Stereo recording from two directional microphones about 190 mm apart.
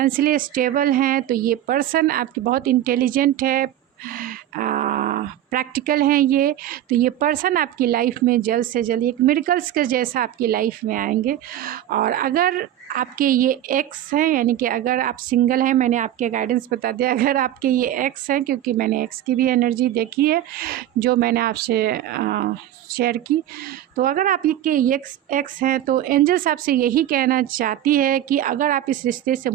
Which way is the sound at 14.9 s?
45° right (ahead or behind).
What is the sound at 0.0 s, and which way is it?
Speech, 45° right (ahead or behind).